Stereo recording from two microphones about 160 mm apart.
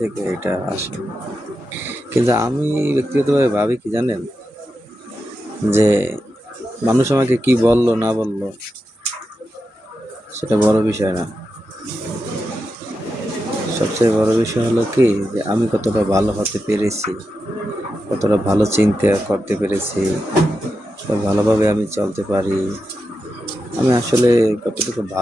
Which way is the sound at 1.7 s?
15° right (ahead or behind).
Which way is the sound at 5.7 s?
15° right (ahead or behind).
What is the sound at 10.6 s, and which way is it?
Speech, 15° right (ahead or behind).